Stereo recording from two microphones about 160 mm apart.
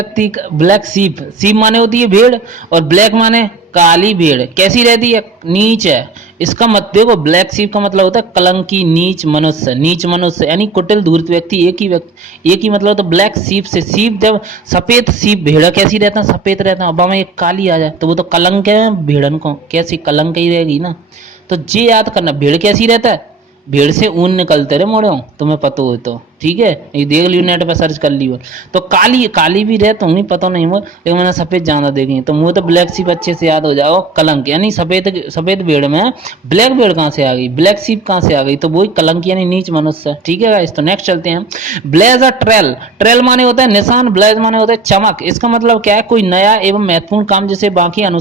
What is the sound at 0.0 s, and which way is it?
A man's voice, 55° right (ahead or behind).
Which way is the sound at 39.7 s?
35° right (ahead or behind).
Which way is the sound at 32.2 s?
50° right (ahead or behind).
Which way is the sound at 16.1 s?
55° right (ahead or behind).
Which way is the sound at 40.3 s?
50° right (ahead or behind).